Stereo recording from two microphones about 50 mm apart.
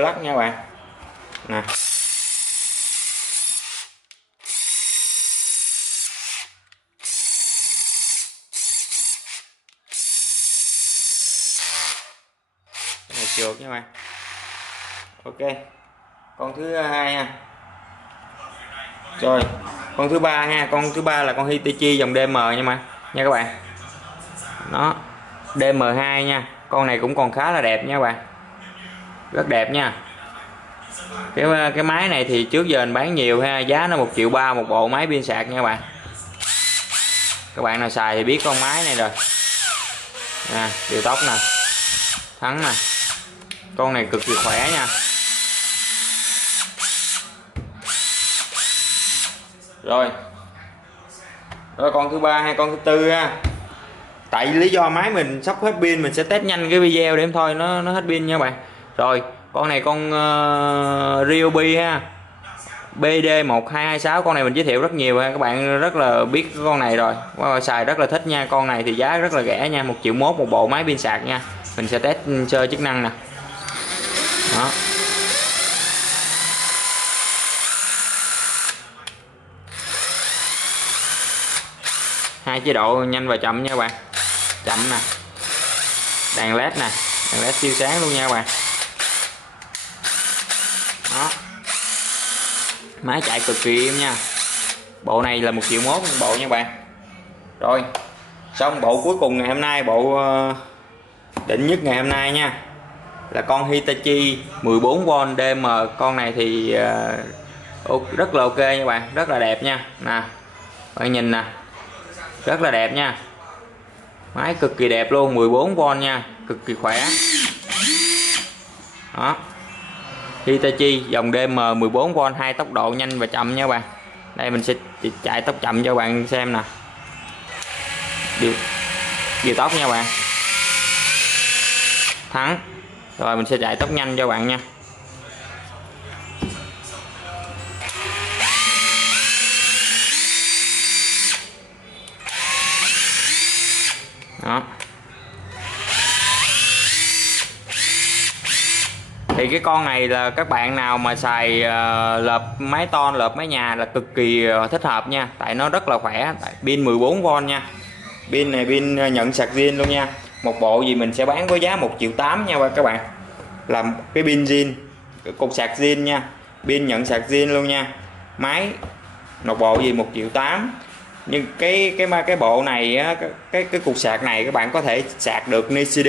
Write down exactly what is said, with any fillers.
lắc nha bạn nè. Cái này trượt nha bạn. Ok, con thứ hai ha. Rồi con thứ ba ha, con thứ ba là con Hitachi dòng đê em nha mà nha các bạn. Nó đê em hai nha, con này cũng còn khá là đẹp nha các bạn, rất đẹp nha. Cái cái máy này thì trước giờ mình bán nhiều ha, giá nó một triệu ba một bộ máy pin sạc nha các bạn. Các bạn nào xài thì biết con máy này rồi. Nè, điều tốc nè, thắng nè, con này cực kỳ khỏe nha. Rồi rồi con thứ ba hay con thứ tư ha. Tại lý do máy mình sắp hết pin, mình sẽ test nhanh cái video để em thôi nó nó hết pin nha bạn. Rồi con này con uh, Ryobi ha, B D một hai hai sáu, con này mình giới thiệu rất nhiều ha, các bạn rất là biết con này rồi, các bạn xài rất là thích nha. Con này thì giá rất là rẻ nha, một triệu mốt một bộ máy pin sạc nha. Mình sẽ test sơ chức năng nè. Đó. Hai chế độ nhanh và chậm nha các bạn. Chậm nè, đèn led nè, đèn led siêu sáng luôn nha các bạn. Đó, máy chạy cực kỳ êm nha. Bộ này là một triệu mốt một bộ nha các bạn. Rồi xong bộ cuối cùng ngày hôm nay, bộ đỉnh nhất ngày hôm nay nha, là con Hitachi mười bốn vôn đê em. Con này thì uh, rất là ok nha các bạn, rất là đẹp nha. Nè bạn nhìn nè, rất là đẹp nha, máy cực kỳ đẹp luôn, mười bốn vôn nha, cực kỳ khỏe. Đó, Hitachi dòng đê em mười bốn vôn, hai tốc độ nhanh và chậm nha các bạn. Đây mình sẽ chạy tốc chậm cho các bạn xem nè, điều, điều tốc nha các bạn, thắng. Rồi mình sẽ chạy tốc nhanh cho các bạn nha. Đó, thì cái con này là các bạn nào mà xài uh, lợp máy to, lợp máy nhà là cực kỳ uh, thích hợp nha, tại nó rất là khỏe. Pin mười bốn vôn nha, pin này pin nhận sạc zin luôn nha. Một bộ gì mình sẽ bán với giá một triệu tám nha các bạn, làm cái pin zin, cục sạc zin nha, pin nhận sạc zin luôn nha. Máy một bộ gì một triệu tám. Nhưng cái cái cái bộ này á, cái cái cục sạc này các bạn có thể sạc được Nexidi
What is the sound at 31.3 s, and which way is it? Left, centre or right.
A man's voice, centre.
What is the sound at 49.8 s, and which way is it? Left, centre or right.
Speech, left.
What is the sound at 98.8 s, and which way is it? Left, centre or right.
A man's voice, left.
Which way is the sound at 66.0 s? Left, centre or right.
Centre.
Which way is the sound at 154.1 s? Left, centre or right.
Left.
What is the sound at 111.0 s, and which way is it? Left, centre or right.
A man's voice, centre.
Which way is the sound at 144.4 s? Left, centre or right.
Centre.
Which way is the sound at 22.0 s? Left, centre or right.
Centre.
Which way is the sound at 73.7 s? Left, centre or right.
Centre.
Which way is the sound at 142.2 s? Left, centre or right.
Centre.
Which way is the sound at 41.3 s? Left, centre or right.
Left.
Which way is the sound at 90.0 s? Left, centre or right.
Left.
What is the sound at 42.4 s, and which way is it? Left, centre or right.
Drill, centre.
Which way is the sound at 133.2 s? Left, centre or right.
Left.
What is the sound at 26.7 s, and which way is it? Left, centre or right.
A man's voice, left.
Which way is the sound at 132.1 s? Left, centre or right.
Centre.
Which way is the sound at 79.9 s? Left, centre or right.
Centre.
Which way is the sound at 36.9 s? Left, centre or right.
Left.